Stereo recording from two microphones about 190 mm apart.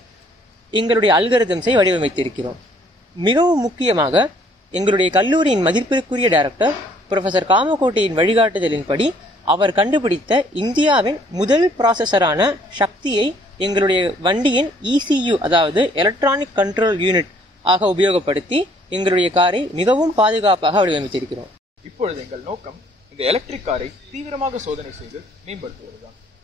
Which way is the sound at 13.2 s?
25° right (ahead or behind).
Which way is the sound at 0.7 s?
25° right (ahead or behind).